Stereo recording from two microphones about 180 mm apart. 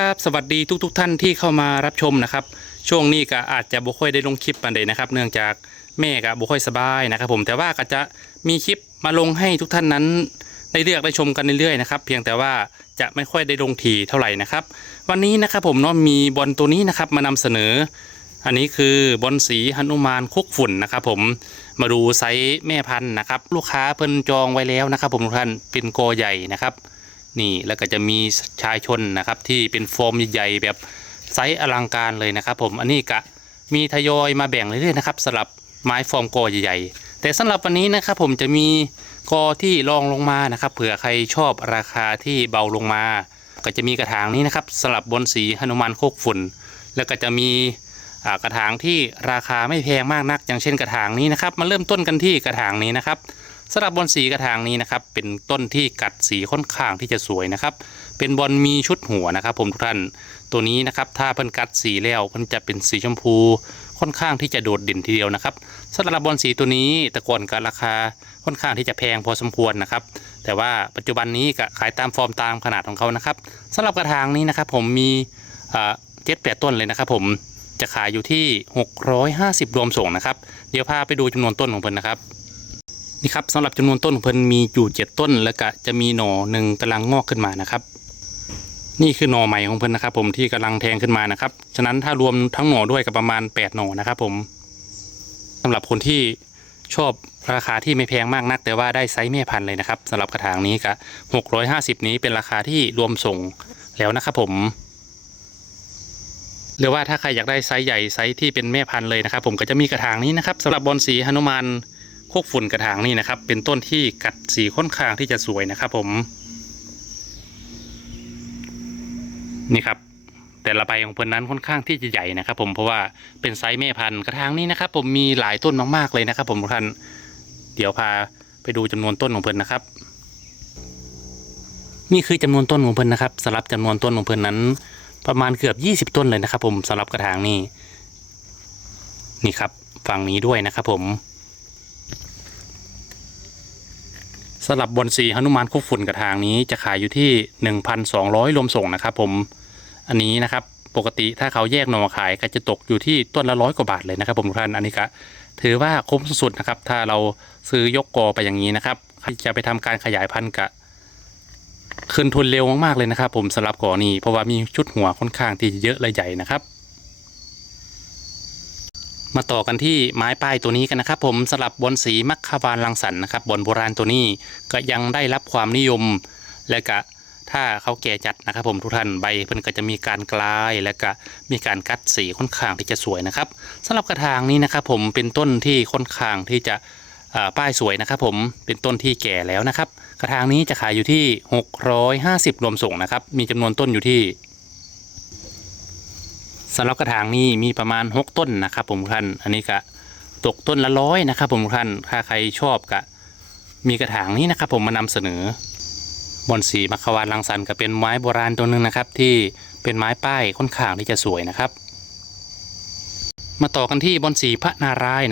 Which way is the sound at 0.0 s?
5° left (ahead or behind).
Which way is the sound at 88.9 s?
5° left (ahead or behind).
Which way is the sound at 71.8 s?
10° left (ahead or behind).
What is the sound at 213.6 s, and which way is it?
Speech, 5° left (ahead or behind).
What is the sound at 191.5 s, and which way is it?
Speech, 10° left (ahead or behind).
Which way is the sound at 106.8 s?
Centre (ahead or behind).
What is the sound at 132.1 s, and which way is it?
Speech, 5° left (ahead or behind).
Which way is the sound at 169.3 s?
10° left (ahead or behind).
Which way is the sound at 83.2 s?
5° left (ahead or behind).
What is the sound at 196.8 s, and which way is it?
Speech, 5° left (ahead or behind).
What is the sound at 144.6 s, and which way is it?
Speech, centre (ahead or behind).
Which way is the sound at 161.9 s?
Centre (ahead or behind).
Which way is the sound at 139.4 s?
5° left (ahead or behind).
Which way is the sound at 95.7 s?
5° left (ahead or behind).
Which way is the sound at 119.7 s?
25° right (ahead or behind).